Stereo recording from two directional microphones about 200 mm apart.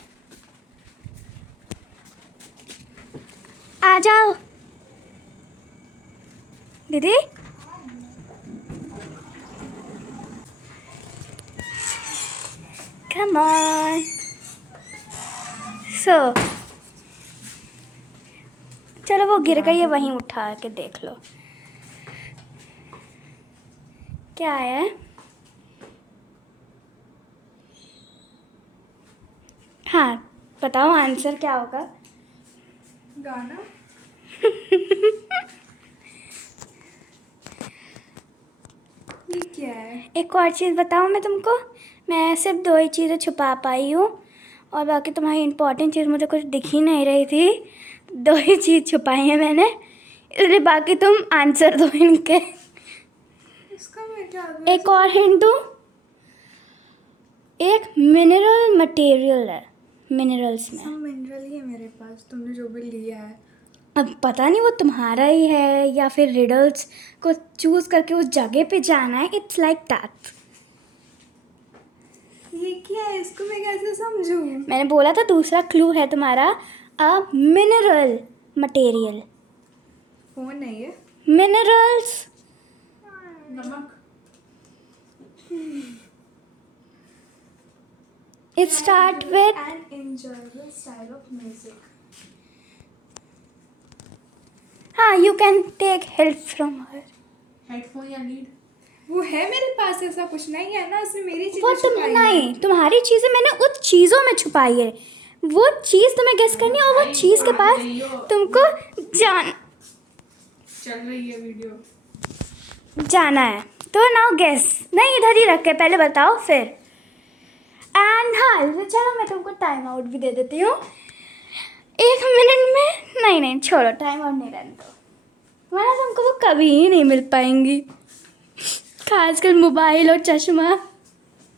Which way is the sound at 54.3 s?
25° right (ahead or behind).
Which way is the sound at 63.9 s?
45° right (ahead or behind).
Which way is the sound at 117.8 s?
5° right (ahead or behind).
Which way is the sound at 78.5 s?
30° right (ahead or behind).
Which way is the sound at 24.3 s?
15° right (ahead or behind).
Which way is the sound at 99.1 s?
50° right (ahead or behind).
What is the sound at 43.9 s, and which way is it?
A woman's voice, 15° right (ahead or behind).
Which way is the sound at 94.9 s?
15° right (ahead or behind).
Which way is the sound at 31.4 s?
10° right (ahead or behind).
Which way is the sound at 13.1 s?
5° right (ahead or behind).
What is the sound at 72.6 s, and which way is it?
A woman's voice, 10° right (ahead or behind).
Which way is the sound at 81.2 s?
35° right (ahead or behind).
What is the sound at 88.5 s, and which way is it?
A woman's voice, 40° right (ahead or behind).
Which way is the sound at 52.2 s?
15° right (ahead or behind).